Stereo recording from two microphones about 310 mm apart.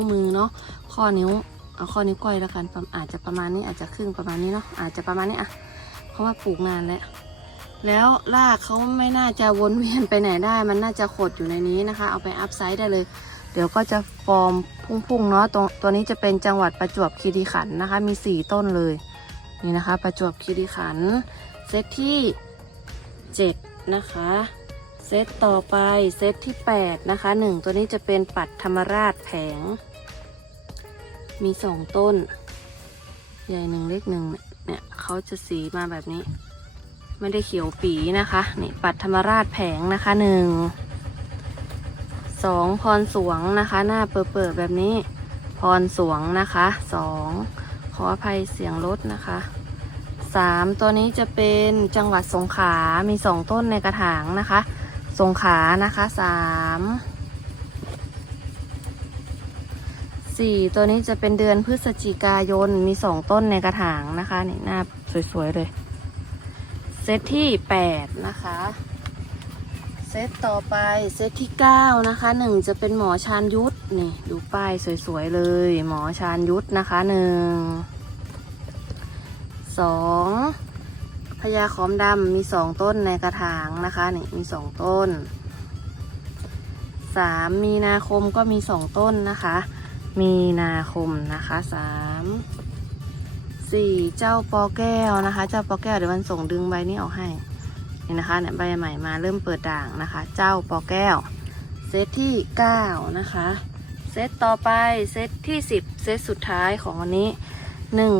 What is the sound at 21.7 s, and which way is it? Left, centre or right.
Speech, centre.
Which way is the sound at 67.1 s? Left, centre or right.
Centre.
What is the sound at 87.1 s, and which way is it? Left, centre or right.
Speech, centre.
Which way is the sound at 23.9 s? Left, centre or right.
Centre.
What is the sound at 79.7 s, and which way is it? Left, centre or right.
Speech, centre.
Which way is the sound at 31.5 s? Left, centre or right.
Centre.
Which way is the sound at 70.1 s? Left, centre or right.
Centre.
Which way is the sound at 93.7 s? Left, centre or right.
Centre.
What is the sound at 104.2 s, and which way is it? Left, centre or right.
Speech, centre.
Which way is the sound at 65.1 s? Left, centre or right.
Centre.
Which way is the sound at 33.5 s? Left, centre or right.
Centre.